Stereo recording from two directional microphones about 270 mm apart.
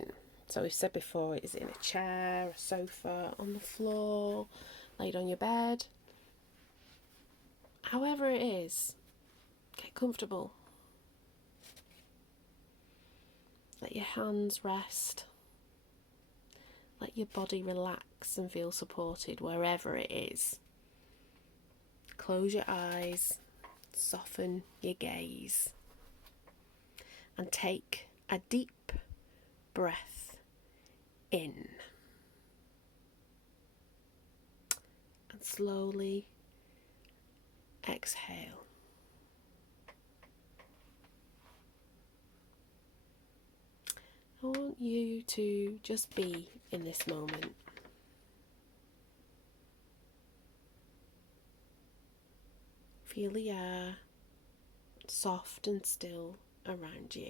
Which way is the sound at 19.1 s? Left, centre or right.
Left.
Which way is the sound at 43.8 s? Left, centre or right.
Left.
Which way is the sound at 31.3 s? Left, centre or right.
Left.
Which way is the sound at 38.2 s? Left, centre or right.
Left.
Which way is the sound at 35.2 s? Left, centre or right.
Left.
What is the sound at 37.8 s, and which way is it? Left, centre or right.
Speech, left.